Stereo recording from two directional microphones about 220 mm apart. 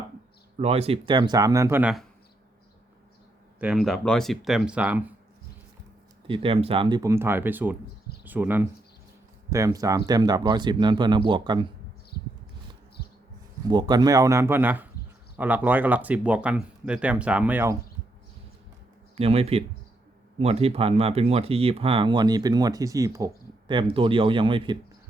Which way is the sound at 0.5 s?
25° right (ahead or behind).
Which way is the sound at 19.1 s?
25° right (ahead or behind).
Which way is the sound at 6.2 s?
25° right (ahead or behind).